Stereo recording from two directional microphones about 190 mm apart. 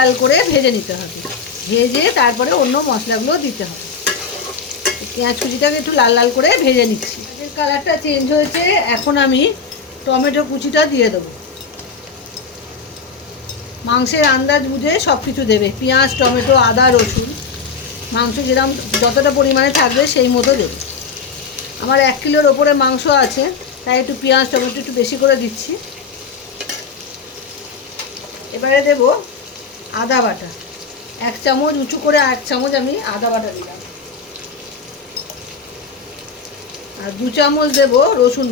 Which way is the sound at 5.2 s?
65° left (ahead or behind).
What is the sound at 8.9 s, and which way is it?
A woman's voice, 70° left (ahead or behind).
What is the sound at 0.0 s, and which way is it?
A woman's voice, 65° left (ahead or behind).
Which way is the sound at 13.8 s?
65° left (ahead or behind).